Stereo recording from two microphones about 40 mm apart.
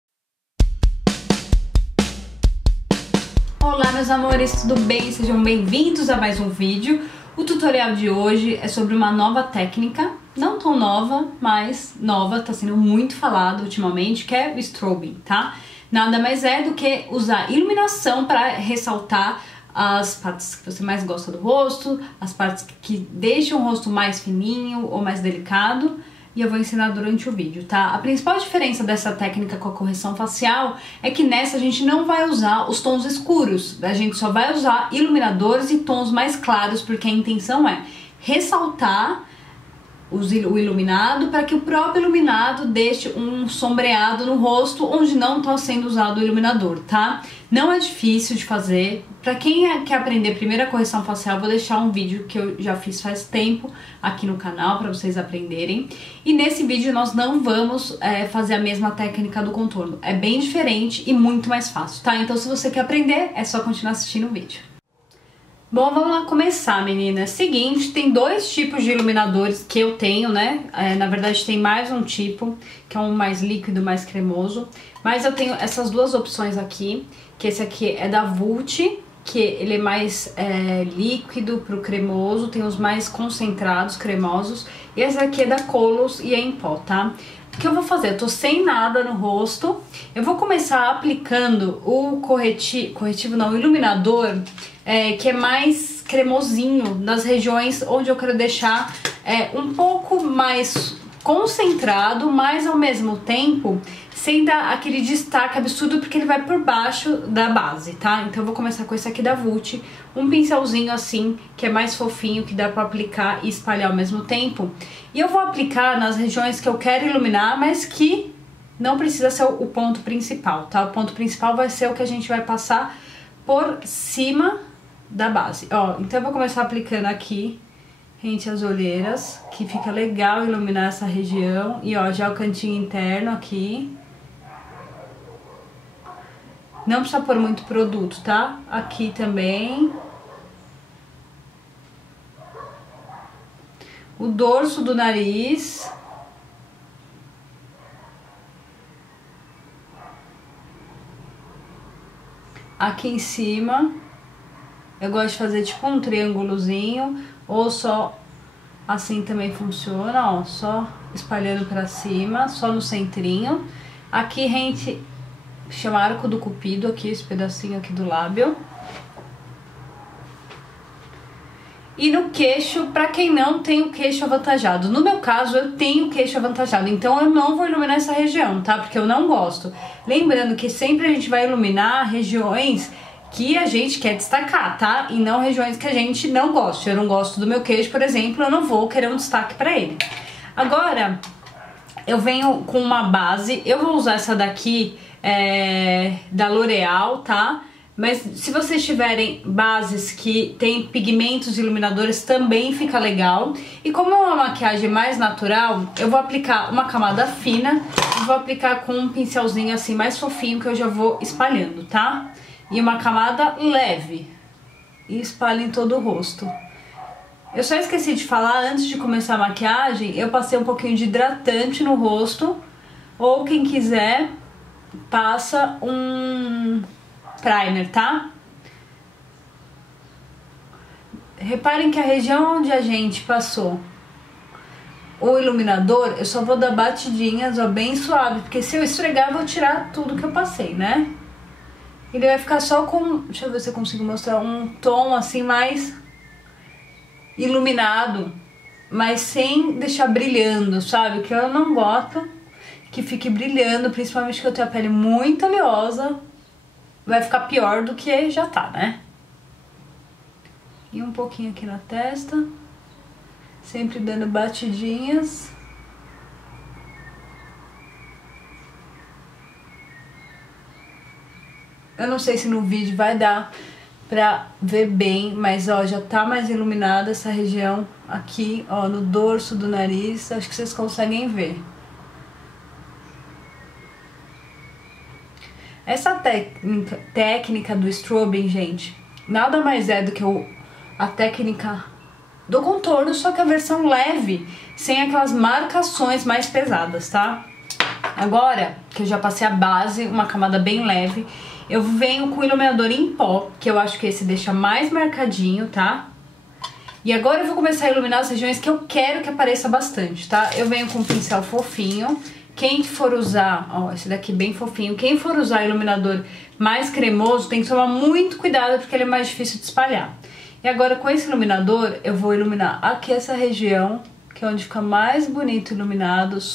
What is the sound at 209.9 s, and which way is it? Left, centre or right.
Speech, centre.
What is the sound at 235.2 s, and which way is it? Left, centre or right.
Speech, centre.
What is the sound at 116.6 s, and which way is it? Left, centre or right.
Speech, centre.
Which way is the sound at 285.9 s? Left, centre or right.
Centre.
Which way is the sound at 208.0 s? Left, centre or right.
Centre.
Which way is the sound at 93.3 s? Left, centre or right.
Centre.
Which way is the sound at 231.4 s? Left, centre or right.
Centre.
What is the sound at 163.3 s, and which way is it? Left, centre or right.
A woman's voice, centre.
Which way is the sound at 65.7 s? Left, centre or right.
Centre.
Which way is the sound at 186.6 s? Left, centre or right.
Centre.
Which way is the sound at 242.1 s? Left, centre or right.
Centre.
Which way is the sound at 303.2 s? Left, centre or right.
Centre.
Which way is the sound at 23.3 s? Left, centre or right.
Centre.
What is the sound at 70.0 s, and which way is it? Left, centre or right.
Speech, centre.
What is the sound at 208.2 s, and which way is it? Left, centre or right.
A woman's voice, centre.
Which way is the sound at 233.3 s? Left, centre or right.
Centre.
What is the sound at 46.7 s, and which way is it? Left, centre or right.
Speech, centre.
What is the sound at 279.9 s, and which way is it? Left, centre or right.
Speech, centre.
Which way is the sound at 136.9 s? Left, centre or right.
Centre.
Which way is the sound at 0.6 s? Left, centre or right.
Centre.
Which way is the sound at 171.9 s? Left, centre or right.
Centre.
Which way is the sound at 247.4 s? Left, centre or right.
Centre.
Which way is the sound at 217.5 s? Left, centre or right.
Centre.